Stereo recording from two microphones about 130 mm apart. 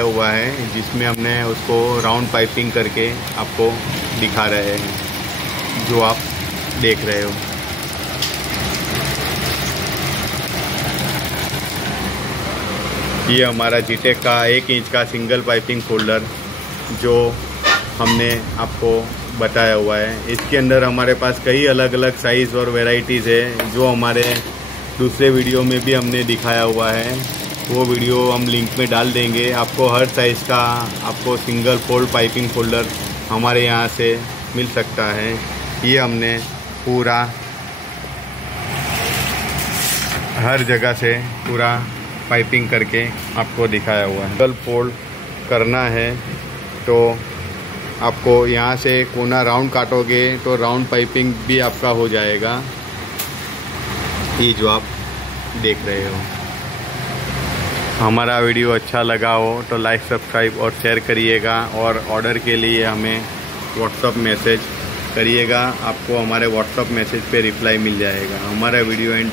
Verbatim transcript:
हुआ है जिसमें हमने उसको राउंड पाइपिंग करके आपको दिखा रहे हैं, जो आप देख रहे हो। ये हमारा जीटेक का एक इंच का सिंगल पाइपिंग फोल्डर जो हमने आपको बताया हुआ है। इसके अंदर हमारे पास कई अलग अलग साइज़ और वैरायटीज़ है, जो हमारे दूसरे वीडियो में भी हमने दिखाया हुआ है। वो वीडियो हम लिंक में डाल देंगे। आपको हर साइज़ का आपको सिंगल फोल्ड पाइपिंग फोल्डर हमारे यहाँ से मिल सकता है। ये हमने पूरा हर जगह से पूरा पाइपिंग करके आपको दिखाया हुआ है। सिंगल फोल्ड करना है तो आपको यहाँ से कोना राउंड काटोगे तो राउंड पाइपिंग भी आपका हो जाएगा, ये जो आप देख रहे हो। हमारा वीडियो अच्छा लगा हो तो लाइक, सब्सक्राइब और शेयर करिएगा, और ऑर्डर के लिए हमें व्हाट्सअप मैसेज करिएगा। आपको हमारे व्हाट्सअप मैसेज पे रिप्लाई मिल जाएगा। हमारा वीडियो एंड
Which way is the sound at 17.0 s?
10° left (ahead or behind).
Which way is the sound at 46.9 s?
20° left (ahead or behind).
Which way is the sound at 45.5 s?
15° left (ahead or behind).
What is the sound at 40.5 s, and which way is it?
Speech, 15° left (ahead or behind).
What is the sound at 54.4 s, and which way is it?
Speech, 30° left (ahead or behind).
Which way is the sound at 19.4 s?
15° left (ahead or behind).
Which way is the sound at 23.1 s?
10° left (ahead or behind).